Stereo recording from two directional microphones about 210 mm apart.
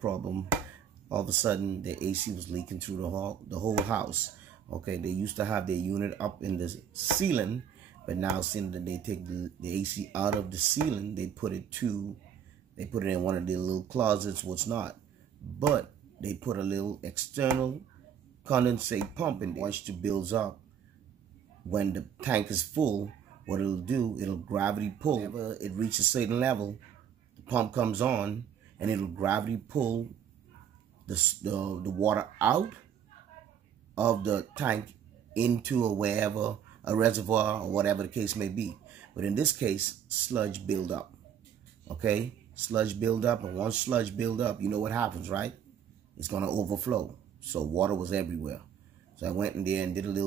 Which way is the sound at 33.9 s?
10° right (ahead or behind).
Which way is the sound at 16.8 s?
10° right (ahead or behind).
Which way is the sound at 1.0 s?
10° right (ahead or behind).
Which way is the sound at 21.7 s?
10° right (ahead or behind).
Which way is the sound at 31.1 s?
10° right (ahead or behind).